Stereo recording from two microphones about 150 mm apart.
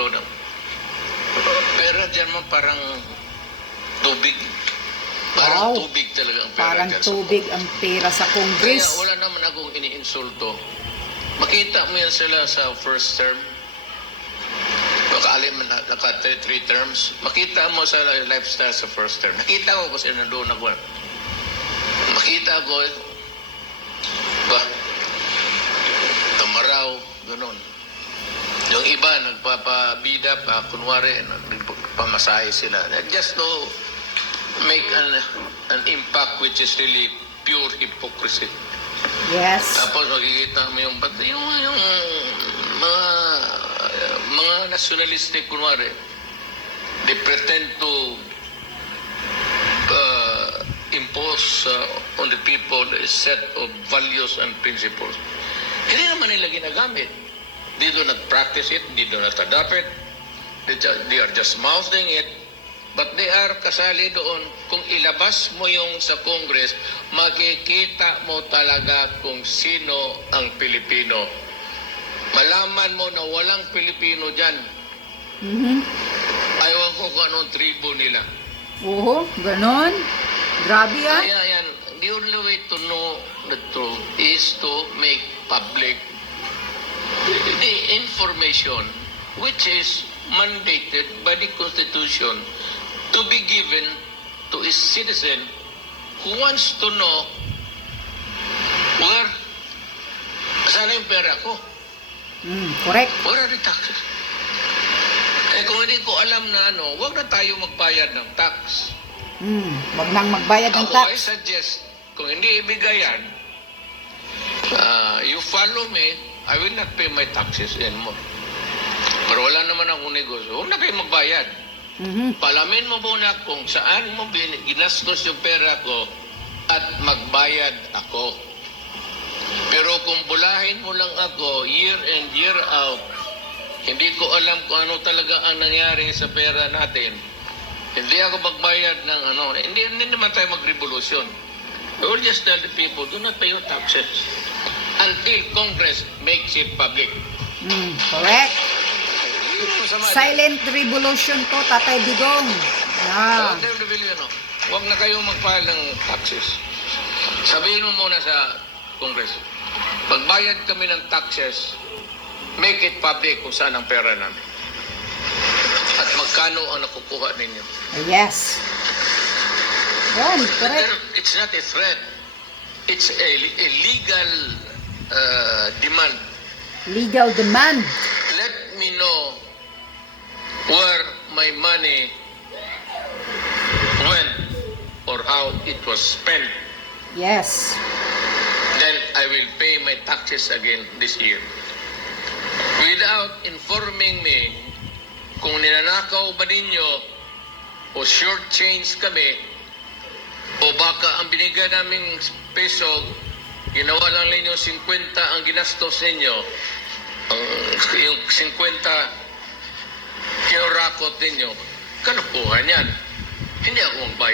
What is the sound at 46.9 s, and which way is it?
Speech, 30° left (ahead or behind).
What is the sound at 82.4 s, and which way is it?
A man's voice, 25° left (ahead or behind).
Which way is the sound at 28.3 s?
30° left (ahead or behind).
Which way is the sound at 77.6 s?
25° left (ahead or behind).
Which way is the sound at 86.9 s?
30° left (ahead or behind).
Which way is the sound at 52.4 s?
25° left (ahead or behind).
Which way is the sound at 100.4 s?
25° left (ahead or behind).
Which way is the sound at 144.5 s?
30° left (ahead or behind).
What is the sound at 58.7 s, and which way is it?
A man's voice, 30° left (ahead or behind).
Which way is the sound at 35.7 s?
30° left (ahead or behind).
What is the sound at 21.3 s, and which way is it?
Television, 30° left (ahead or behind).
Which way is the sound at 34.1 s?
30° left (ahead or behind).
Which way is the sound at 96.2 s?
30° left (ahead or behind).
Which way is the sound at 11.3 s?
30° left (ahead or behind).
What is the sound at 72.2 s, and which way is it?
A man's voice, 25° left (ahead or behind).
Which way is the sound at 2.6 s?
30° left (ahead or behind).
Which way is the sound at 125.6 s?
30° left (ahead or behind).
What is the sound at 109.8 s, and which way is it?
A man's voice, 25° left (ahead or behind).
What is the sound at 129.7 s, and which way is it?
A man's voice, 30° left (ahead or behind).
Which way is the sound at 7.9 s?
30° left (ahead or behind).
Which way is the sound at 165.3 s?
25° left (ahead or behind).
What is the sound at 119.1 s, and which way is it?
A man's voice, 30° left (ahead or behind).